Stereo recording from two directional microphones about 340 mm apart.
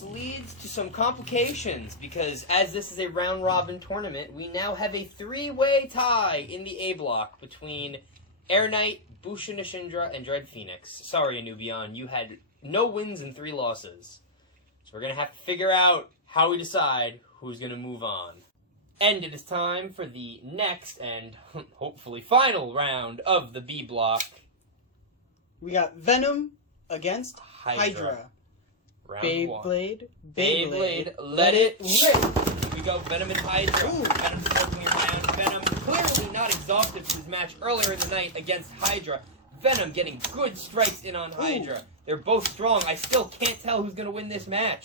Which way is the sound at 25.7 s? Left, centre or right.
Centre.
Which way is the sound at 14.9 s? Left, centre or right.
Centre.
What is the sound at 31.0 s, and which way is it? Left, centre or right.
Speech, centre.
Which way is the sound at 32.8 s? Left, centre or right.
Centre.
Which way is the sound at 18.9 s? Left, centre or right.
Centre.